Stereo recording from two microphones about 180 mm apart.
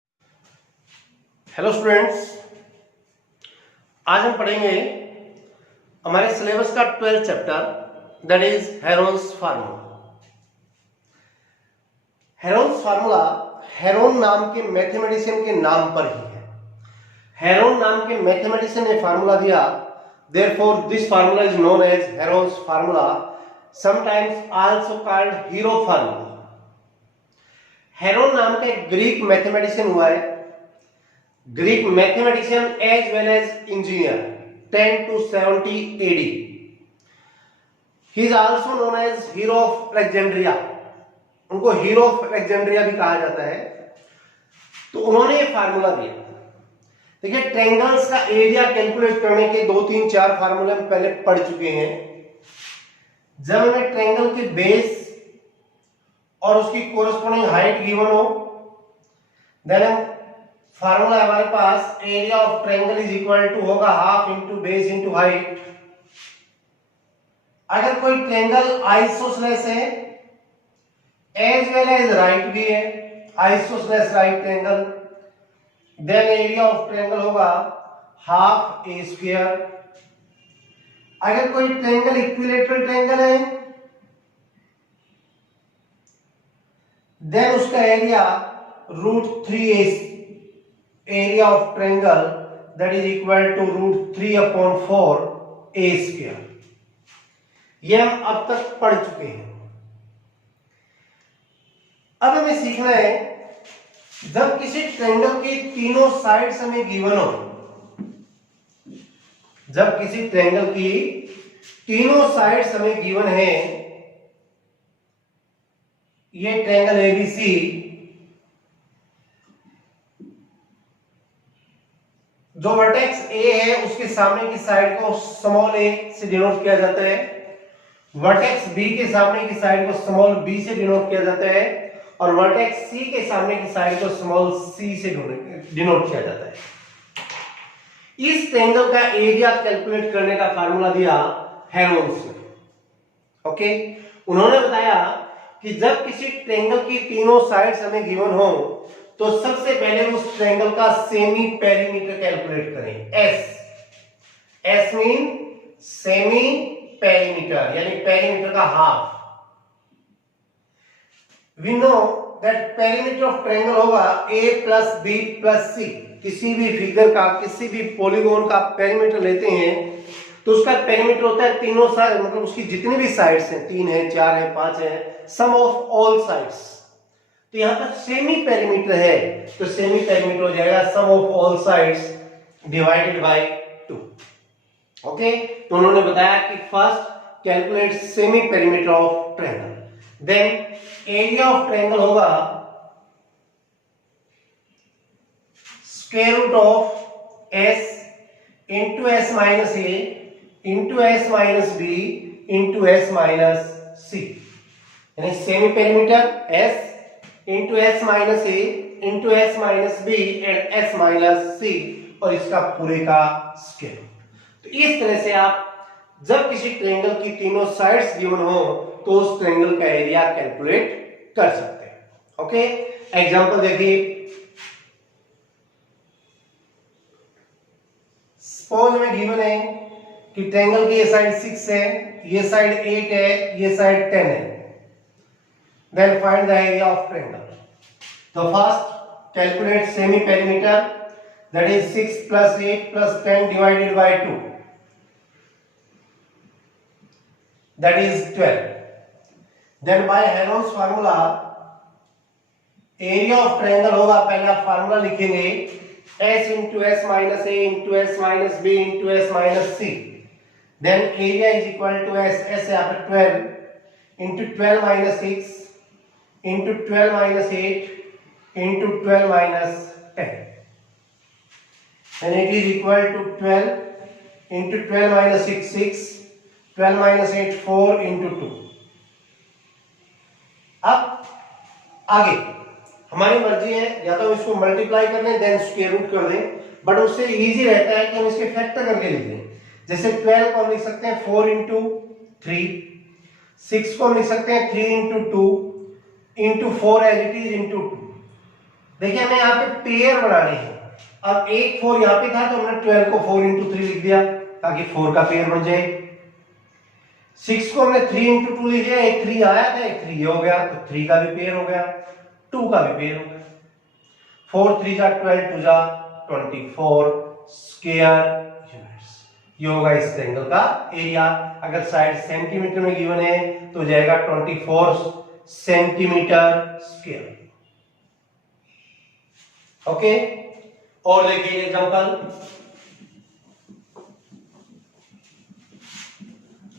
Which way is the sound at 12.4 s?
20° right (ahead or behind).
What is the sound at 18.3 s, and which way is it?
Speech, 20° right (ahead or behind).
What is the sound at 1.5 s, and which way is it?
Speech, 5° left (ahead or behind).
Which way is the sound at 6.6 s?
Centre (ahead or behind).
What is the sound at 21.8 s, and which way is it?
Speech, 25° right (ahead or behind).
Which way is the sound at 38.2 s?
25° right (ahead or behind).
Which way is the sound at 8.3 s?
10° left (ahead or behind).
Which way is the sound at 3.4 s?
Centre (ahead or behind).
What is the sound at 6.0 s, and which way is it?
A man's voice, 20° left (ahead or behind).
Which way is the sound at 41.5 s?
10° right (ahead or behind).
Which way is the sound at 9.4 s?
10° right (ahead or behind).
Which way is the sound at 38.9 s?
10° right (ahead or behind).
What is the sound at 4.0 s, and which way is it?
Speech, 5° left (ahead or behind).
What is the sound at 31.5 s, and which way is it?
Speech, 20° right (ahead or behind).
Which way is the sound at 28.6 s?
25° right (ahead or behind).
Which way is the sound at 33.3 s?
25° right (ahead or behind).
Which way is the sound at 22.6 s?
20° right (ahead or behind).